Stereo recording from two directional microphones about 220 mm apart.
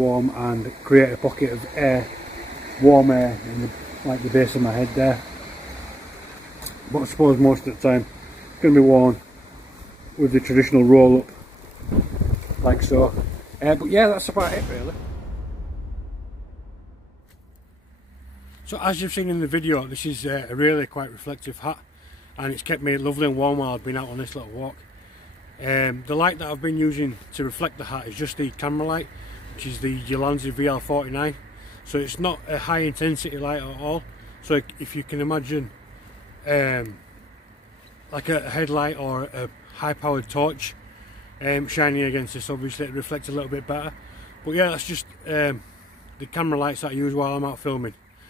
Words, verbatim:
warm and create a pocket of air, warm air in the, like the base of my head there. But I suppose most of the time it's going to be worn with the traditional roll up like so. Uh, but yeah, that's about it really. So as you've seen in the video, this is uh, a really quite reflective hat, and it's kept me lovely and warm while I've been out on this little walk. Um, the light that I've been using to reflect the hat is just the camera light, which is the Ulanzi V L forty-nine. So it's not a high intensity light at all. So if you can imagine um, like a headlight or a high powered torch um, shining against this, obviously it reflects a little bit better. But yeah, that's just um, the camera lights that I use while I'm out filming.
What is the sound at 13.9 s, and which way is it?
Speech, 15° right (ahead or behind).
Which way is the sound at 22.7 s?
20° left (ahead or behind).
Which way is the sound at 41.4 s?
25° left (ahead or behind).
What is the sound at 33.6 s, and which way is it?
Speech, 35° left (ahead or behind).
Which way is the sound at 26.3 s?
35° left (ahead or behind).